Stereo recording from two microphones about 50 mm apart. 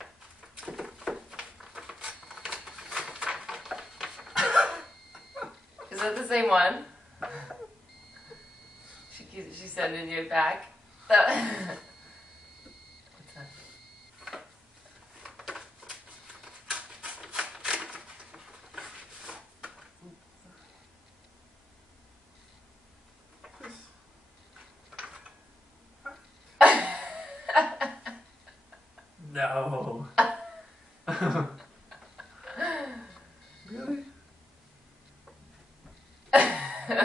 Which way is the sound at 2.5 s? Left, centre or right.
Centre.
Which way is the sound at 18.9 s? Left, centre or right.
Centre.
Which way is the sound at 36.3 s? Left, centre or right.
Right.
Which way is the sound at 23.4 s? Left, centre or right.
Centre.